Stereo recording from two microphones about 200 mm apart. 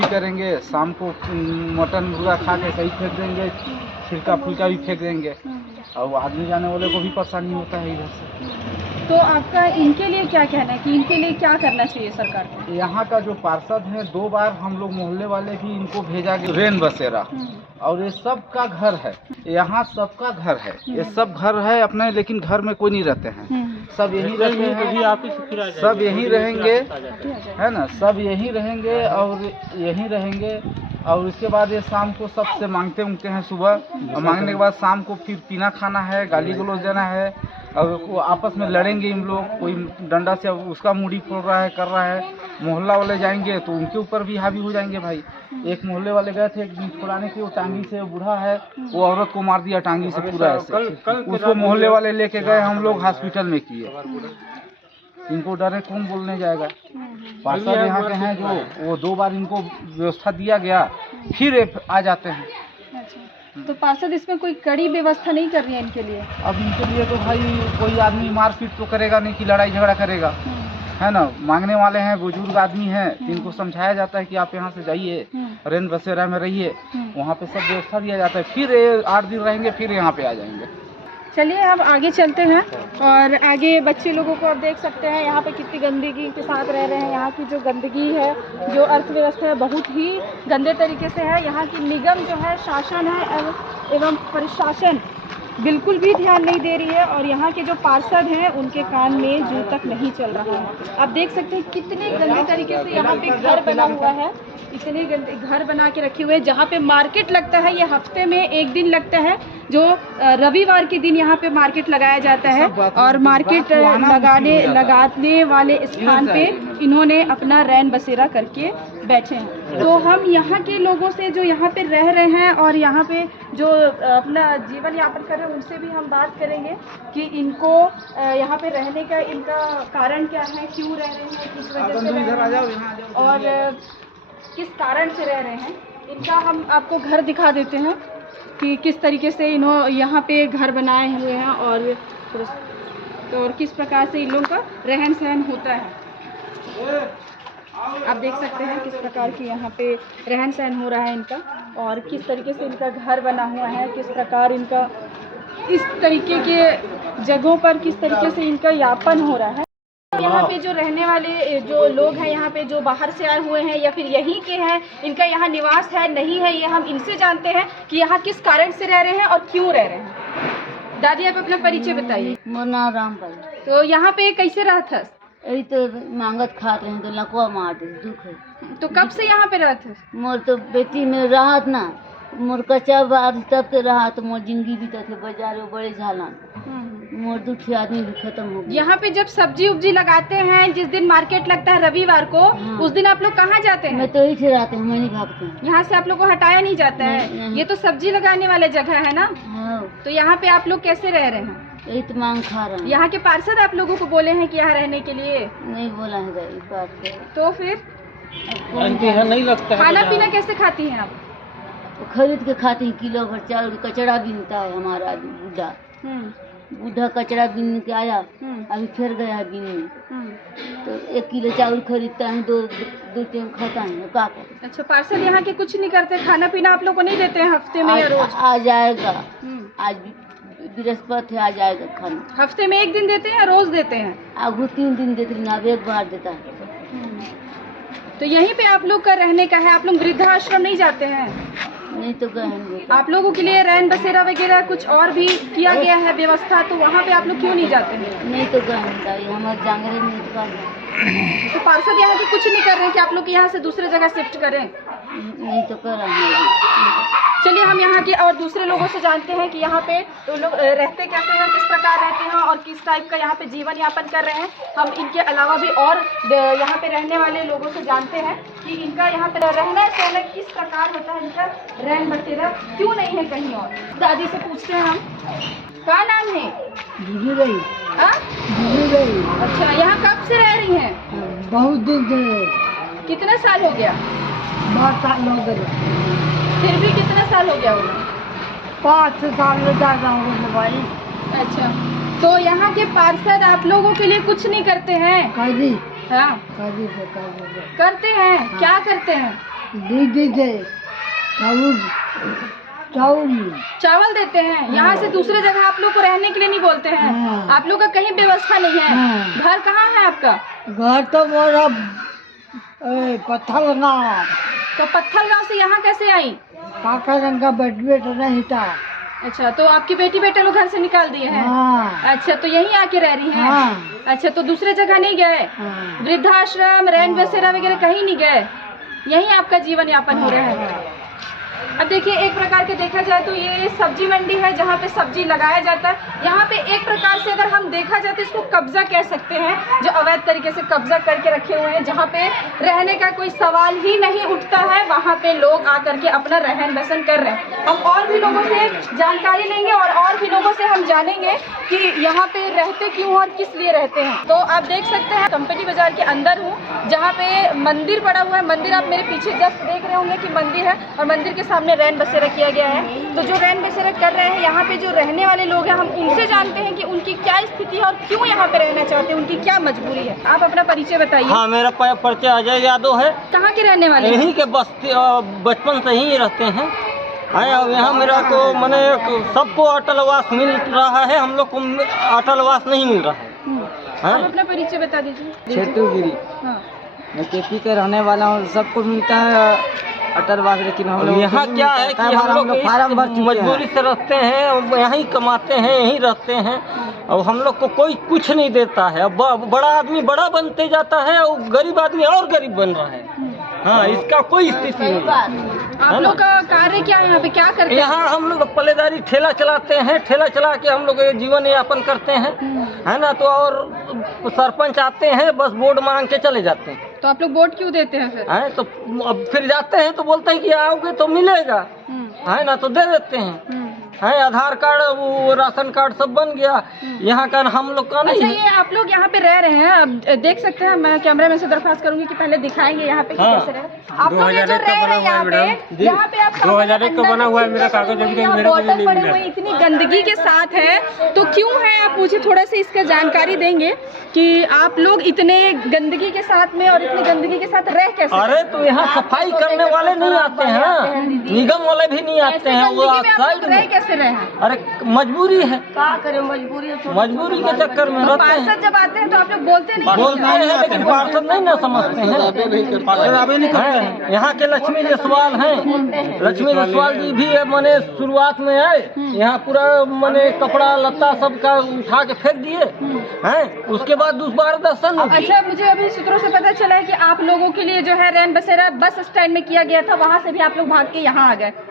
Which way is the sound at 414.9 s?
10° left (ahead or behind).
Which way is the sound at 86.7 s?
5° right (ahead or behind).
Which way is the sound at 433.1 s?
45° left (ahead or behind).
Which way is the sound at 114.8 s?
55° right (ahead or behind).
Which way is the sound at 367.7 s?
35° right (ahead or behind).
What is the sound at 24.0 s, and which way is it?
A man's voice, 5° left (ahead or behind).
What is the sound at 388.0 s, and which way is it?
A man's voice, centre (ahead or behind).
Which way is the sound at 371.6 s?
5° right (ahead or behind).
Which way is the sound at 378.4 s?
Centre (ahead or behind).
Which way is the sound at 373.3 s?
60° right (ahead or behind).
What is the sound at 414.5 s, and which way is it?
A man's voice, 15° right (ahead or behind).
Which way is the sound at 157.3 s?
30° right (ahead or behind).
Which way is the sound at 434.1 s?
65° right (ahead or behind).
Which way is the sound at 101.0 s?
35° right (ahead or behind).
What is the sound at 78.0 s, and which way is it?
Speech, centre (ahead or behind).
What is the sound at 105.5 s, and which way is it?
A woman's voice, 65° right (ahead or behind).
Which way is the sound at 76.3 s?
30° right (ahead or behind).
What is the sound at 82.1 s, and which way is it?
Speech, 60° right (ahead or behind).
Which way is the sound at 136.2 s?
45° right (ahead or behind).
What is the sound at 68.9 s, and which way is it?
Speech, 5° left (ahead or behind).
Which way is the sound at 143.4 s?
50° right (ahead or behind).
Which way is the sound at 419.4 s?
10° right (ahead or behind).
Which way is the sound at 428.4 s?
65° right (ahead or behind).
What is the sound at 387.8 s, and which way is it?
A man's voice, 25° right (ahead or behind).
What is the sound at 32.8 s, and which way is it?
A man's voice, 5° left (ahead or behind).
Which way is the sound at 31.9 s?
5° right (ahead or behind).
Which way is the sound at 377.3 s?
30° right (ahead or behind).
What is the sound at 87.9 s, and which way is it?
A woman's voice, 20° right (ahead or behind).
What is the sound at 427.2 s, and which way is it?
A man's voice, centre (ahead or behind).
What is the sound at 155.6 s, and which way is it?
A child's voice, 60° right (ahead or behind).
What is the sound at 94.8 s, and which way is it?
A woman's voice, 35° right (ahead or behind).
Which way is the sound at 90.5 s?
Centre (ahead or behind).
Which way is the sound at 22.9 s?
15° left (ahead or behind).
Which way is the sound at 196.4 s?
60° right (ahead or behind).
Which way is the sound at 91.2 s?
15° right (ahead or behind).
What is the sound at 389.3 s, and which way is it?
Speech, 15° right (ahead or behind).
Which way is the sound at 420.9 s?
20° right (ahead or behind).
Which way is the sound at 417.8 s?
65° right (ahead or behind).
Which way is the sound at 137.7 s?
50° right (ahead or behind).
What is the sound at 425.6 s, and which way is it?
A woman's voice, 20° right (ahead or behind).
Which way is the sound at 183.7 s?
35° right (ahead or behind).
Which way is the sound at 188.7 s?
60° right (ahead or behind).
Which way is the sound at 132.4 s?
60° left (ahead or behind).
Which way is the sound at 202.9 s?
60° right (ahead or behind).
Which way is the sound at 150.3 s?
40° right (ahead or behind).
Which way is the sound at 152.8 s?
20° right (ahead or behind).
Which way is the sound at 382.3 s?
35° right (ahead or behind).